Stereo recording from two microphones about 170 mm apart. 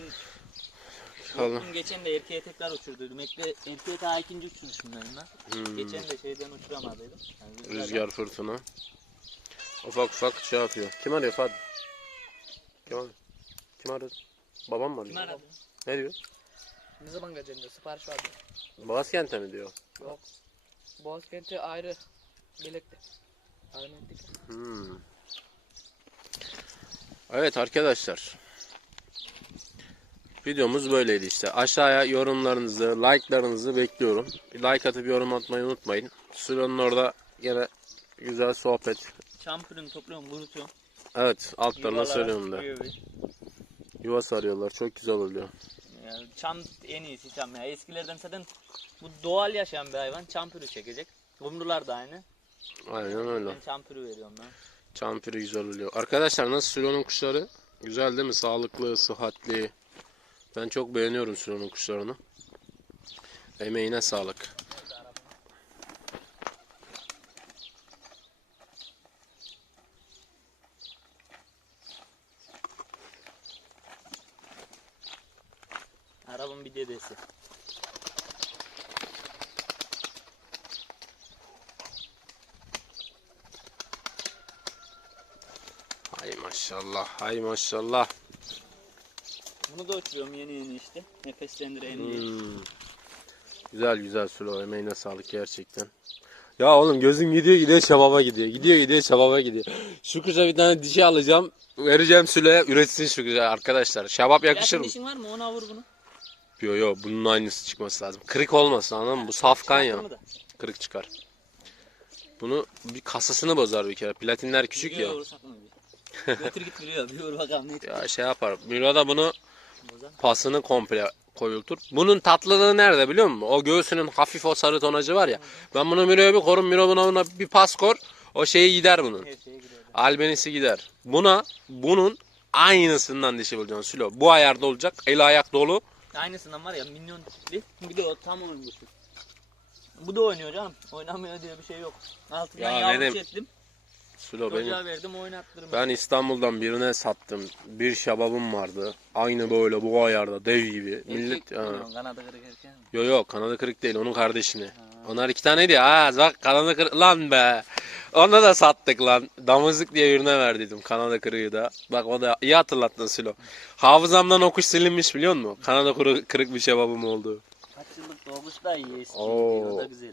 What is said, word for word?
Oğlum. Geçen de erkeğe tekrar uçurduydum. Erkeğe daha ikinci uçuruşumdayım lan. Hmm. Geçen de şeyden uçuramadıydım. Yani rüzgar, rüzgar fırtına. Ufak ufak şey yapıyor. Kim arıyor Fatih? Kim arıyor? Kim arıyor? Babam mı arıyor? Kim aradı? Ne diyor? Ne zaman geleceğim diyor. Sipariş var diyor. Boğazkent'e mi diyor? Yok. Boğazkent'e ayrı. Belek'te. Hmm. Evet arkadaşlar. Videomuz böyleydi işte. Aşağıya yorumlarınızı, like'larınızı bekliyorum. Like atıp yorum atmayı unutmayın. Sıranın orada yine güzel sohbet. Çampırını topluyorum, kurutuyorum. Evet, altlarına sarıyorum da. Yuva sarıyorlar, çok güzel oluyor. Yani çam en iyisi çam ya. Eskilerden zaten bu doğal yaşayan bir hayvan. Çampırı çekecek. Kumrular da aynı. Aynen öyle. Ben çampırı veriyorum ben. Çampırı güzel oluyor. Arkadaşlar nasıl Sülo'nun kuşları? Güzel değil mi? Sağlıklı, sıhhatli. Ben çok beğeniyorum Sülo'nun kuşlarını. Emeğine sağlık. Arabın bir dedesi. Hay maşallah, hay maşallah. Bunu da uçuruyorum yeni yeni işte. Nefeslendireyim diye. Hmm. Güzel güzel Sülo, emeğine sağlık gerçekten. Ya oğlum gözüm gidiyor gidiyor şababa gidiyor. Gidiyor gidiyor şababa gidiyor. Şu kuşa bir tane dişi alacağım. Vereceğim Sülo'ya, üretsin şu kuşa arkadaşlar. Şabap yakışır mı? Dişin var mı? Ona vur bunu. Yo yo, bunun aynısı çıkması lazım. Kırık olmasın, anladın mı? Bu safkan ya. Kırık çıkar. Bunu bir kasasını bozar bir kere. Platinler küçük ya. Götür git vuruyor. Bir vur bakalım ne ya şey yapar. Milo da bunu pasını komple koyultur. Bunun tatlılığı nerede biliyor musun? O göğsünün hafif o sarı tonacı var ya. Ben bunu Milo'ya bir korum. Milo buna, buna bir pas kor. O şeyi gider bunun. Albenisi gider. Buna bunun aynısından dişi bulacaksın Sülo. Bu ayarda olacak. El ayak dolu. Aynısından var ya, minyon tipli. Bir de o tam onun dişi. Bu da oynuyor canım. Oynamıyor diye bir şey yok. Altından yavru çektim. Sülo benim. Verdim, ben İstanbul'dan birine sattım. Bir şababım vardı. Aynı böyle bu ayarda dev gibi. Millet kanadı kırık erken. Yok yok, kanadı kırık değil, onun kardeşini. Ha. Onlar iki taneydi ya. Ha, bak kanadı kırık lan be. Onu da sattık lan. Damızlık diye birine verdiydim kanadı kırığı da. Bak o da iyi hatırlattın Sülo. Hafızamdan o kuş silinmiş biliyor musun? Kanadı kırık bir şababım oldu. Kaç yıllık doğmuş da iyi eski. O da güzel.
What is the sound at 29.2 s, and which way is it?
Clip-clop, 30° left (ahead or behind).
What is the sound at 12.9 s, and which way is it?
Speech, 10° left (ahead or behind).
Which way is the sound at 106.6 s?
5° right (ahead or behind).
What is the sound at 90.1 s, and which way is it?
Speech, 30° left (ahead or behind).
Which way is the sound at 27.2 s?
5° right (ahead or behind).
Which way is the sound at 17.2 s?
5° right (ahead or behind).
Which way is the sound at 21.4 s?
Centre (ahead or behind).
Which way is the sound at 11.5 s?
45° right (ahead or behind).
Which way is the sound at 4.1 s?
25° left (ahead or behind).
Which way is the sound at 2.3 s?
25° left (ahead or behind).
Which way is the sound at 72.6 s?
55° left (ahead or behind).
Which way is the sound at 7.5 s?
5° right (ahead or behind).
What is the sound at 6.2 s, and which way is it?
Speech, 15° left (ahead or behind).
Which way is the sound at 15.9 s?
15° left (ahead or behind).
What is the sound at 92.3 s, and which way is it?
Speech, 30° left (ahead or behind).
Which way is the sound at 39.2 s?
5° right (ahead or behind).